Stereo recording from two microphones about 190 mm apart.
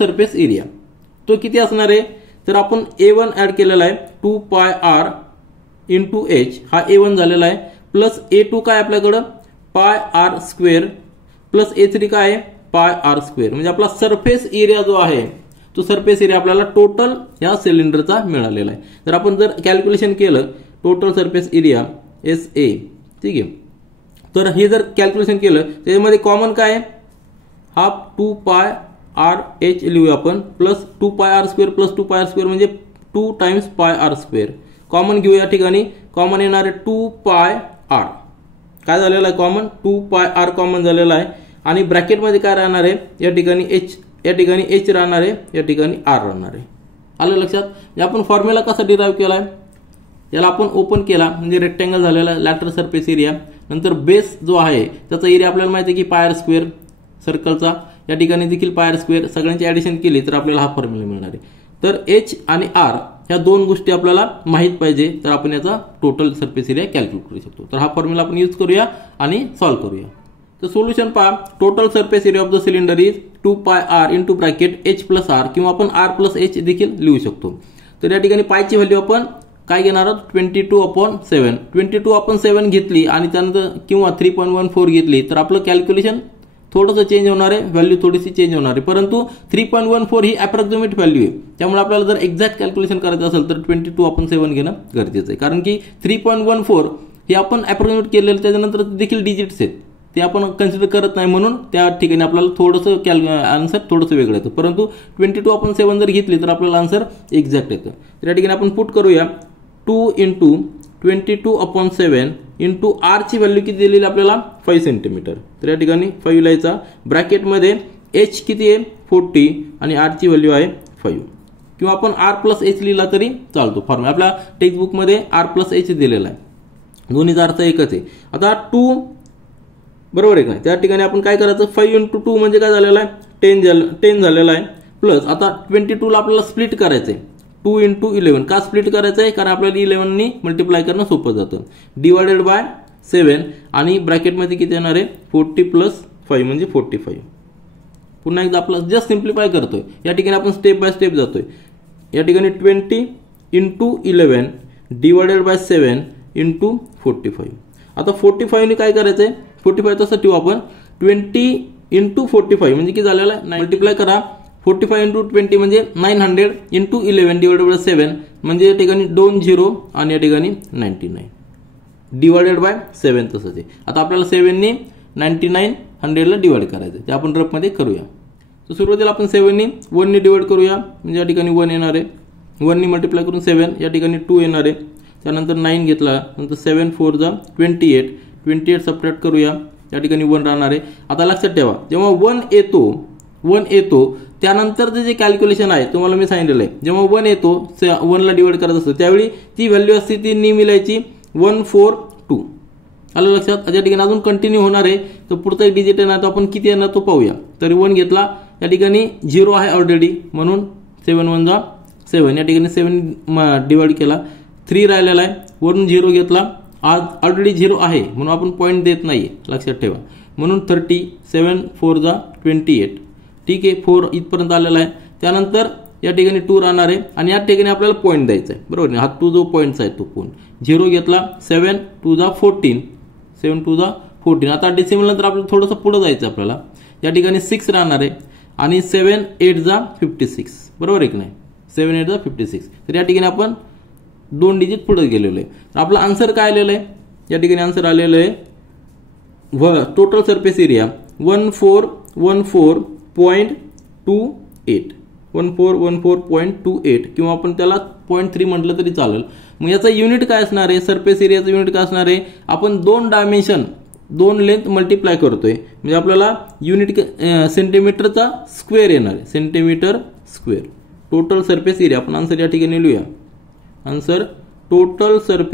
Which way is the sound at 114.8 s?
65° left (ahead or behind).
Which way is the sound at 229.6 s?
50° left (ahead or behind).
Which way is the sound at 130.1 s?
60° left (ahead or behind).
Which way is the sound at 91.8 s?
40° left (ahead or behind).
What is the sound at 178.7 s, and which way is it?
Speech, 50° left (ahead or behind).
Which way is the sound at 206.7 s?
45° left (ahead or behind).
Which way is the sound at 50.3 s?
45° left (ahead or behind).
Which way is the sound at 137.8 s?
55° left (ahead or behind).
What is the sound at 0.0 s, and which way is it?
Speech, 40° left (ahead or behind).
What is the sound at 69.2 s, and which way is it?
Speech, 40° left (ahead or behind).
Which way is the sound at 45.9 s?
55° left (ahead or behind).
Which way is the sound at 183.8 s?
50° left (ahead or behind).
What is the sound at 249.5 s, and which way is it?
Speech, 60° left (ahead or behind).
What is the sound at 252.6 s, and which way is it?
Speech, 60° left (ahead or behind).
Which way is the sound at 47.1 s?
45° left (ahead or behind).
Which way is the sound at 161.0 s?
55° left (ahead or behind).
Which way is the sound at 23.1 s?
55° left (ahead or behind).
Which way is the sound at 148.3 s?
50° left (ahead or behind).